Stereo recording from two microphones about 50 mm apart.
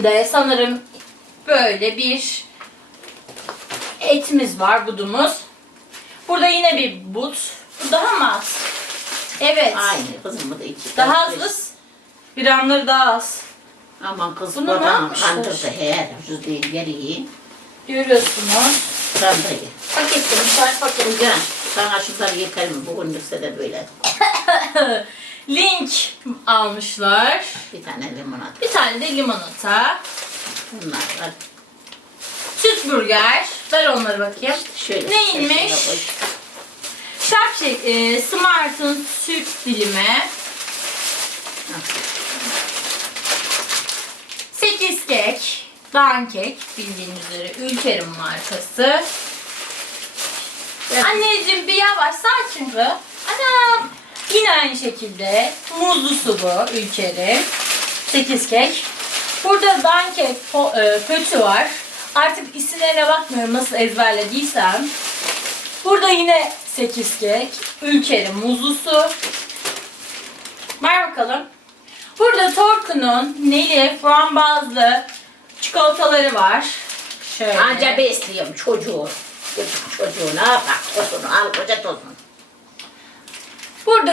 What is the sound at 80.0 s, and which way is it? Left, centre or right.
A woman's voice, right.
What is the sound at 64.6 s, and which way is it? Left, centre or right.
Speech, centre.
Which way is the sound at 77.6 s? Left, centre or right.
Right.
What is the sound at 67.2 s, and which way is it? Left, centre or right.
A woman's voice, left.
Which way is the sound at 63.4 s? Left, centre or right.
Left.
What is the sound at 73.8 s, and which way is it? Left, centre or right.
A woman's voice, left.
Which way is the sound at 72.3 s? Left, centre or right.
Centre.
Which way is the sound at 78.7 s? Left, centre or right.
Right.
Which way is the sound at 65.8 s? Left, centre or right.
Centre.